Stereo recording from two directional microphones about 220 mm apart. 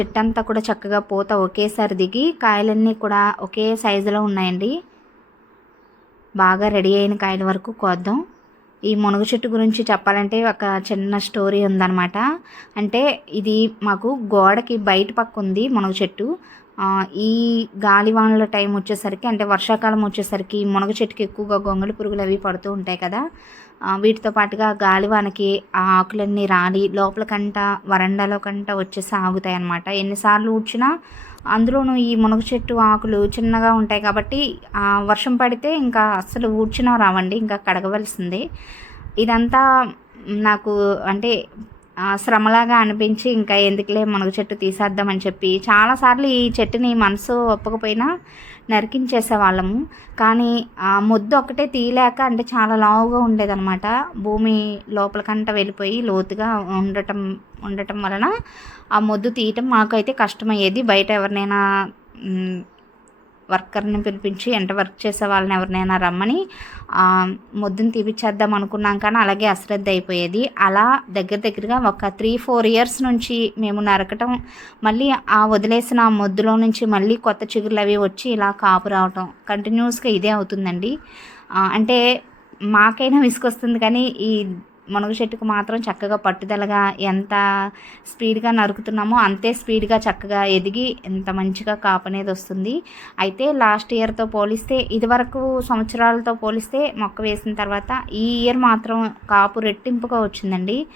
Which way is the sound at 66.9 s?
15° left (ahead or behind).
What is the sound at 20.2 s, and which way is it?
A woman's voice, 10° left (ahead or behind).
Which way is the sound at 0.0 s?
5° left (ahead or behind).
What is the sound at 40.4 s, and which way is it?
A woman's voice, 5° left (ahead or behind).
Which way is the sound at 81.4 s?
5° left (ahead or behind).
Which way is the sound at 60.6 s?
Centre (ahead or behind).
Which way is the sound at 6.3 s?
10° left (ahead or behind).